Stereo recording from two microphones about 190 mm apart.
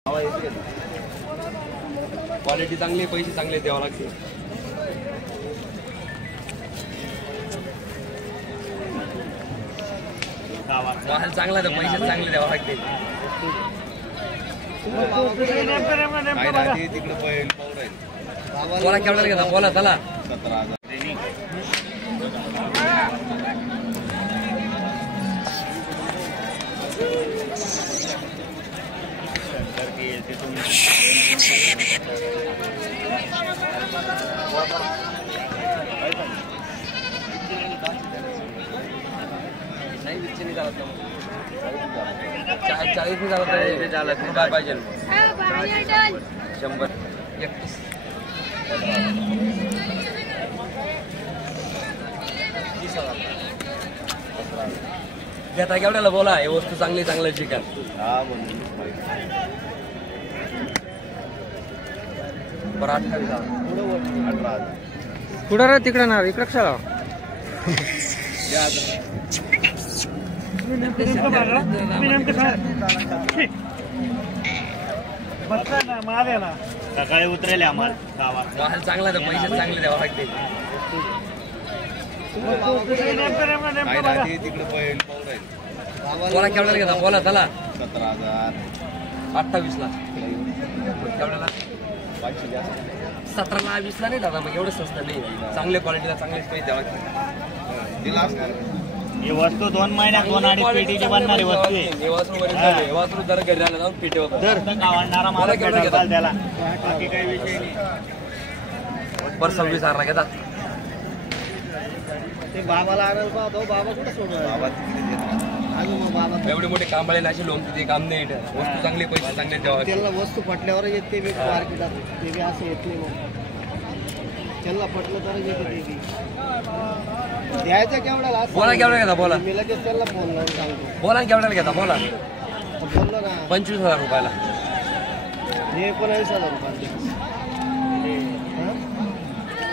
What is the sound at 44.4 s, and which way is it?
A man's voice, 5° left (ahead or behind).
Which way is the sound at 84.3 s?
60° right (ahead or behind).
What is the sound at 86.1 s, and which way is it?
A man's voice, 50° right (ahead or behind).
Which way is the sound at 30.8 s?
10° right (ahead or behind).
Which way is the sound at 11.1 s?
65° right (ahead or behind).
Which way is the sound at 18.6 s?
55° right (ahead or behind).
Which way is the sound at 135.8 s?
55° right (ahead or behind).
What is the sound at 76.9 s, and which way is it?
Speech, 40° left (ahead or behind).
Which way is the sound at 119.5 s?
65° right (ahead or behind).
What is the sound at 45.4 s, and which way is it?
Speech, 60° right (ahead or behind).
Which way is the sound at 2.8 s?
40° left (ahead or behind).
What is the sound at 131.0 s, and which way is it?
A man's voice, centre (ahead or behind).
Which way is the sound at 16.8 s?
60° right (ahead or behind).